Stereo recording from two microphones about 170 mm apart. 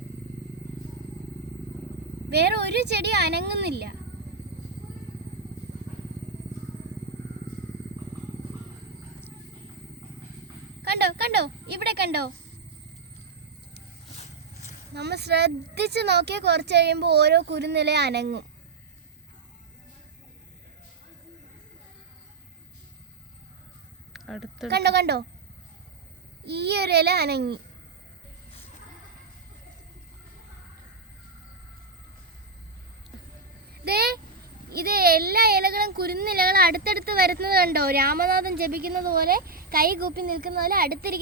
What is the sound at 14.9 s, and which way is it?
Speech, 75° right (ahead or behind).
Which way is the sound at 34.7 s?
65° right (ahead or behind).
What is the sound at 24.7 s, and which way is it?
A child's voice, 75° right (ahead or behind).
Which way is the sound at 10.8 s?
75° right (ahead or behind).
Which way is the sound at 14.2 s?
45° left (ahead or behind).